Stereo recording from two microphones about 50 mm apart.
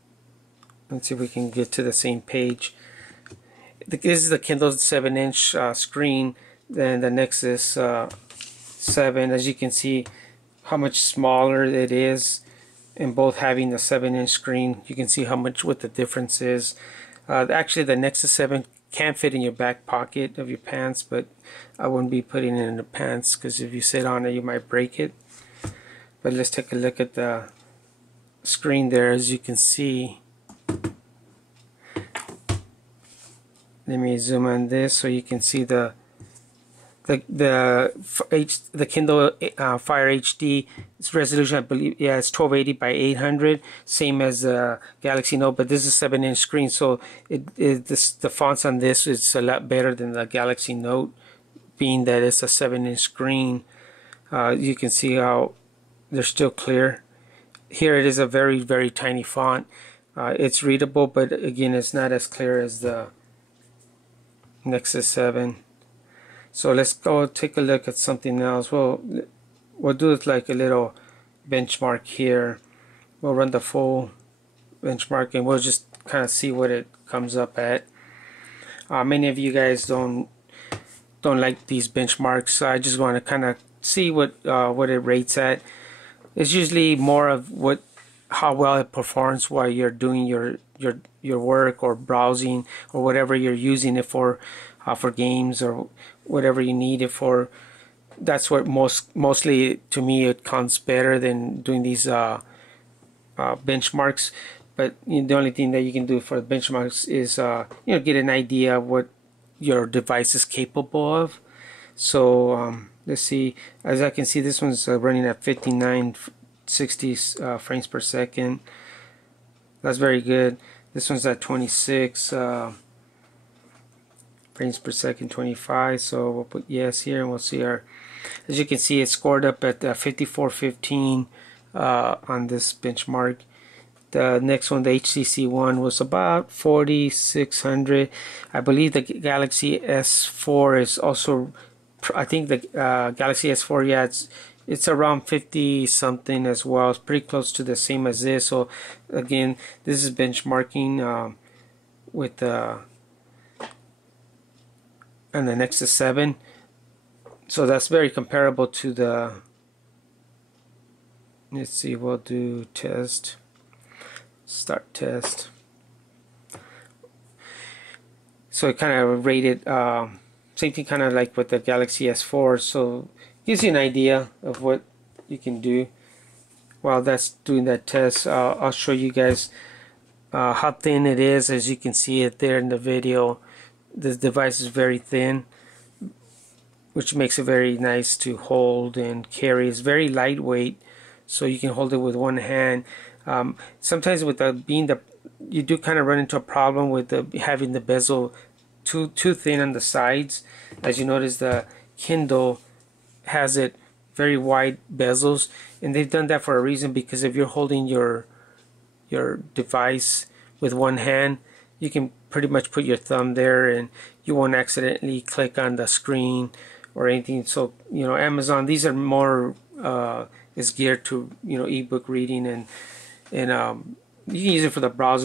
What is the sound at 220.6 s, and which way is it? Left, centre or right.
Speech, right.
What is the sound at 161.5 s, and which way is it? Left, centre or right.
Speech, right.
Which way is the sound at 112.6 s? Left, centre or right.
Right.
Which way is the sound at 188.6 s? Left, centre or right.
Right.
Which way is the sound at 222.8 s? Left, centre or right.
Right.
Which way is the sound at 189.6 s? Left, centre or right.
Right.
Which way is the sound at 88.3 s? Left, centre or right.
Right.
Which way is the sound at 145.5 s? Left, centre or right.
Right.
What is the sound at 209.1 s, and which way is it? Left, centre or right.
Speech, right.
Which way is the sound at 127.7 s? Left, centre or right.
Right.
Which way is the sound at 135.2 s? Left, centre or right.
Right.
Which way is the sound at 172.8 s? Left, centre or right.
Centre.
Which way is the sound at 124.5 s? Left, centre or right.
Right.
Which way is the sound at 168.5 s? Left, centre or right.
Right.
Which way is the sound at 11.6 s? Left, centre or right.
Right.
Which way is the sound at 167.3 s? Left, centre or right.
Right.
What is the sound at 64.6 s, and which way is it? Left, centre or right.
Speech, right.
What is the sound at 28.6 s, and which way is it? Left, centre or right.
Speech, right.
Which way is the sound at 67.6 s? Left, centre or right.
Right.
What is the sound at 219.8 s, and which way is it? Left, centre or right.
Speech, right.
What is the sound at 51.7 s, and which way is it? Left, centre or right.
Speech, right.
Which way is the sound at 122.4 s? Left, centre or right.
Centre.